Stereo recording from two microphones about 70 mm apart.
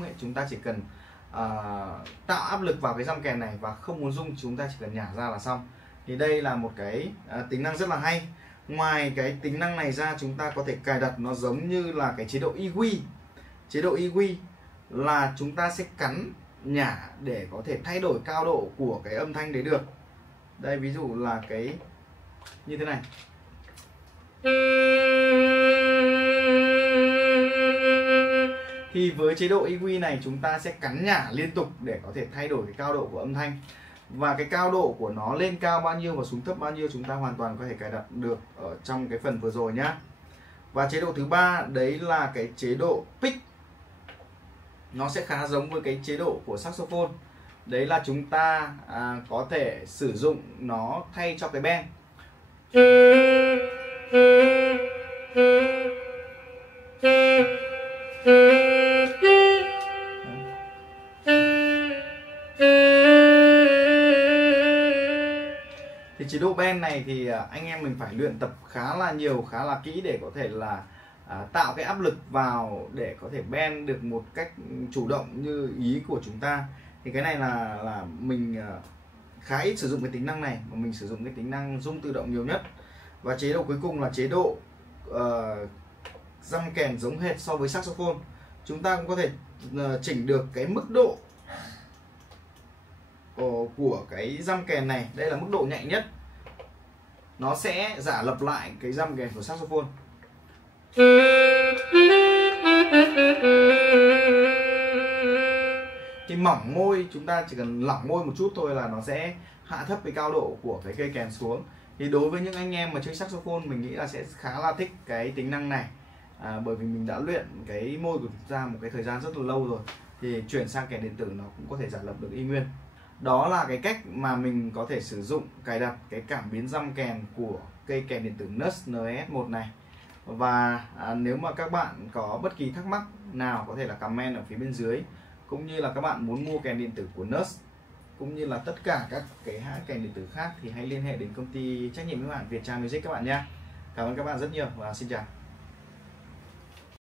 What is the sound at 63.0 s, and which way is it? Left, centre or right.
Music, centre.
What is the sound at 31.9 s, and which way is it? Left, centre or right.
Speech, centre.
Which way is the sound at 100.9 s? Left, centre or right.
Centre.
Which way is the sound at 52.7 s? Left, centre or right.
Centre.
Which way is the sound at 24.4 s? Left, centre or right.
Centre.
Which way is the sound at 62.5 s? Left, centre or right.
Centre.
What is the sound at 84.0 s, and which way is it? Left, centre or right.
Speech, centre.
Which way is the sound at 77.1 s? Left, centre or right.
Centre.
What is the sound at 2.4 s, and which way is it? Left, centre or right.
Speech, centre.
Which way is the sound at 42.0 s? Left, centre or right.
Centre.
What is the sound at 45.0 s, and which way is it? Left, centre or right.
Speech, centre.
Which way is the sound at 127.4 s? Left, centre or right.
Right.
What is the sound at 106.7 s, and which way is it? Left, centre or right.
Speech, centre.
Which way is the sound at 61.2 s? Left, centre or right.
Centre.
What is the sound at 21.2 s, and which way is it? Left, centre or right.
Speech, centre.